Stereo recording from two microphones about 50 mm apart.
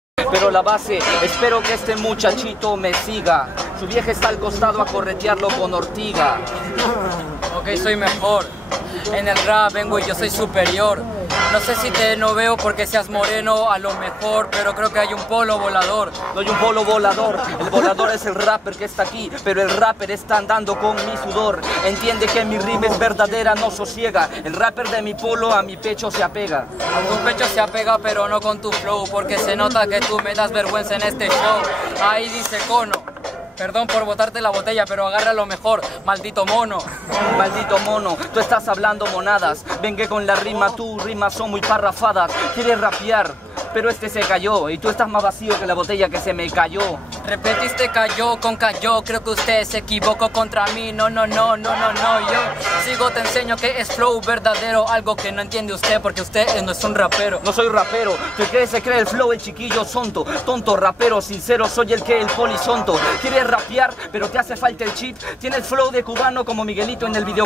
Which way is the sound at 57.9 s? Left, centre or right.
Centre.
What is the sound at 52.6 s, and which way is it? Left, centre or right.
Speech, centre.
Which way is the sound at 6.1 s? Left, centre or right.
Centre.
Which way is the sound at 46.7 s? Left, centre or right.
Left.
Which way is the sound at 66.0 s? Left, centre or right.
Left.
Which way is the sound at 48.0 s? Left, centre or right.
Centre.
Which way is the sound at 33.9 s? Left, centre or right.
Centre.